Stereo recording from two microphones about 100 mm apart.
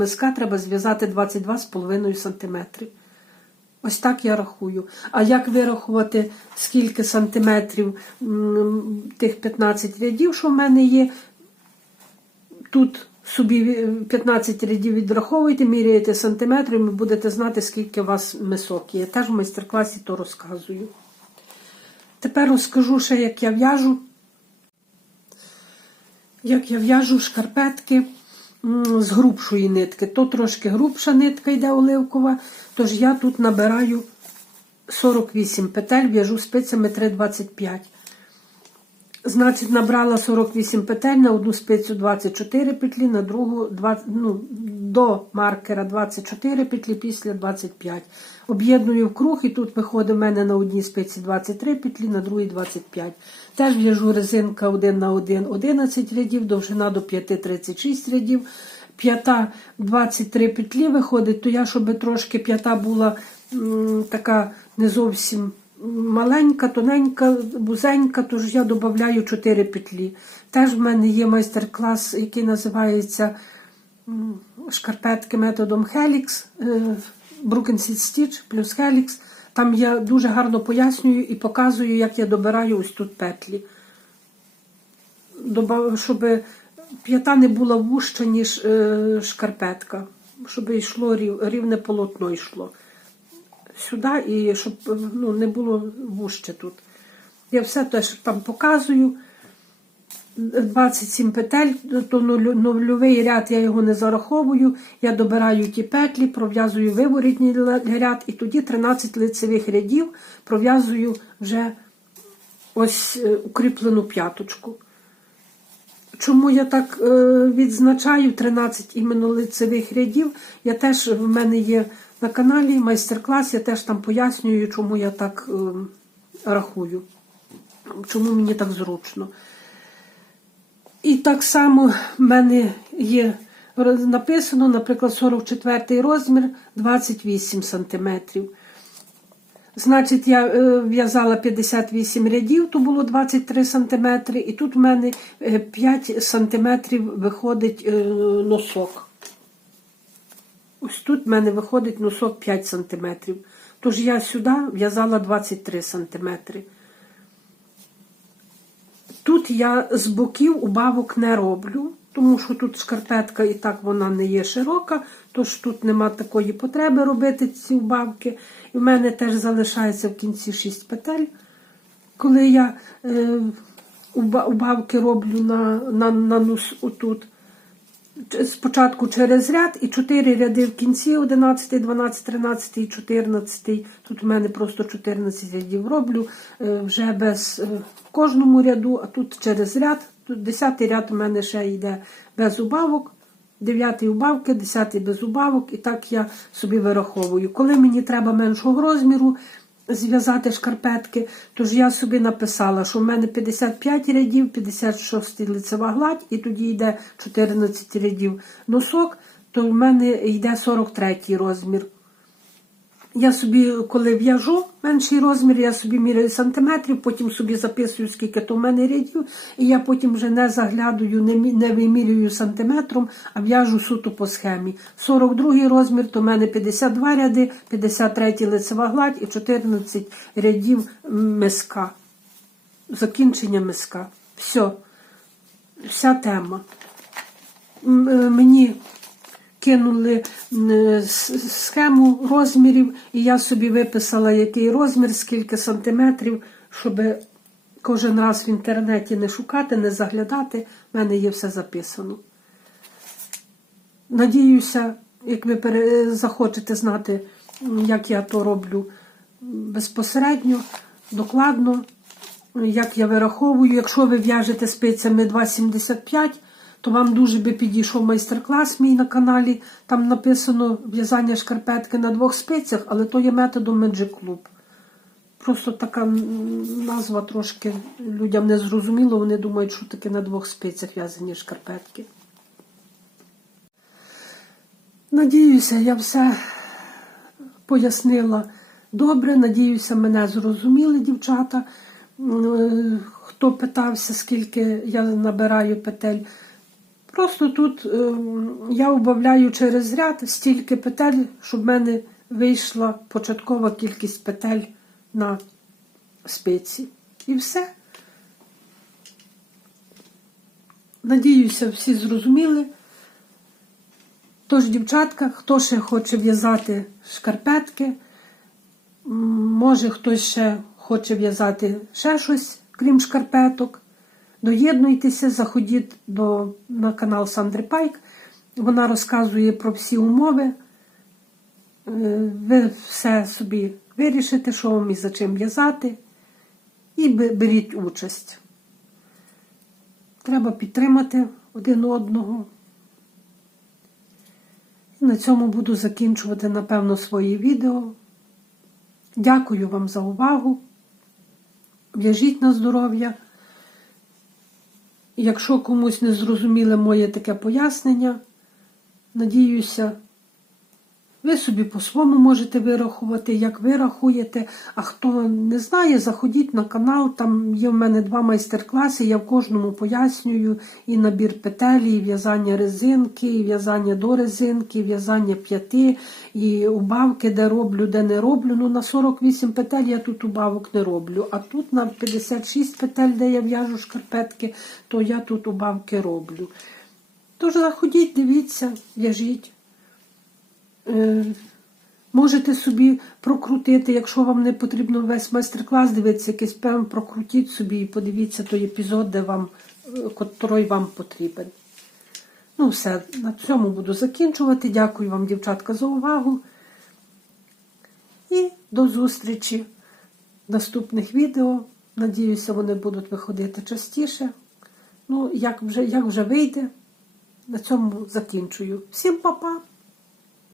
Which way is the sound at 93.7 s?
25° left (ahead or behind).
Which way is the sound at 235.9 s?
25° left (ahead or behind).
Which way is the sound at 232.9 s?
25° left (ahead or behind).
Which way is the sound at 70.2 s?
30° left (ahead or behind).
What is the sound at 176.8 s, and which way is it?
Speech, 30° left (ahead or behind).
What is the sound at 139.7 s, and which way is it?
Speech, 30° left (ahead or behind).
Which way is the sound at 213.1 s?
30° left (ahead or behind).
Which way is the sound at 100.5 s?
30° left (ahead or behind).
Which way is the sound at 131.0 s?
40° left (ahead or behind).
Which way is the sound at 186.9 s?
30° left (ahead or behind).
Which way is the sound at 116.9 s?
25° left (ahead or behind).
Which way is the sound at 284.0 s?
35° left (ahead or behind).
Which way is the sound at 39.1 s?
25° left (ahead or behind).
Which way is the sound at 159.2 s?
25° left (ahead or behind).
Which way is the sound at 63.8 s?
25° left (ahead or behind).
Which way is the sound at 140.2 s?
30° left (ahead or behind).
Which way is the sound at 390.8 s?
35° left (ahead or behind).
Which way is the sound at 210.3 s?
30° left (ahead or behind).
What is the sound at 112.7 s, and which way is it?
Speech, 25° left (ahead or behind).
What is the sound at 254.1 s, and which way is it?
Speech, 30° left (ahead or behind).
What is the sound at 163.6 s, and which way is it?
Speech, 30° left (ahead or behind).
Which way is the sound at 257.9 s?
30° left (ahead or behind).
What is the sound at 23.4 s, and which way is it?
Speech, 35° left (ahead or behind).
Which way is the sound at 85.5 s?
25° left (ahead or behind).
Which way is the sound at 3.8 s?
35° left (ahead or behind).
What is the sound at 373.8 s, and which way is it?
Speech, 40° left (ahead or behind).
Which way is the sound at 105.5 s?
45° left (ahead or behind).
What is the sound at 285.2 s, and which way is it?
Speech, 35° left (ahead or behind).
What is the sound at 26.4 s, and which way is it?
Speech, 40° left (ahead or behind).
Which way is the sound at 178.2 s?
25° left (ahead or behind).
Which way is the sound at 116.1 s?
35° left (ahead or behind).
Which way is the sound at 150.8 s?
20° left (ahead or behind).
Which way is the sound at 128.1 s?
30° left (ahead or behind).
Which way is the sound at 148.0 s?
70° left (ahead or behind).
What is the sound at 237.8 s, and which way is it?
Speech, 30° left (ahead or behind).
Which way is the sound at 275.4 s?
25° left (ahead or behind).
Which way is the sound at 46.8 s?
45° left (ahead or behind).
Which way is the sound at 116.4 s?
30° left (ahead or behind).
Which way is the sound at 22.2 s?
30° left (ahead or behind).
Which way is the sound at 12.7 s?
30° left (ahead or behind).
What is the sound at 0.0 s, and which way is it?
Speech, 35° left (ahead or behind).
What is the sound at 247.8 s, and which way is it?
Speech, 30° left (ahead or behind).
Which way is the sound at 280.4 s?
40° left (ahead or behind).